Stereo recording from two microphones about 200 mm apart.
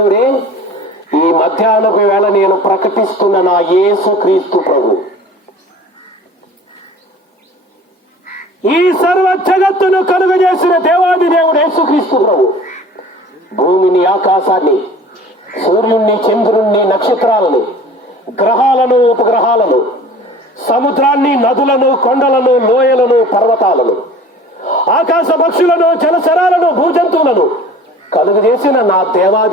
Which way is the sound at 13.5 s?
50° left (ahead or behind).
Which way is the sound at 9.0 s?
Centre (ahead or behind).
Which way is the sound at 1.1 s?
40° left (ahead or behind).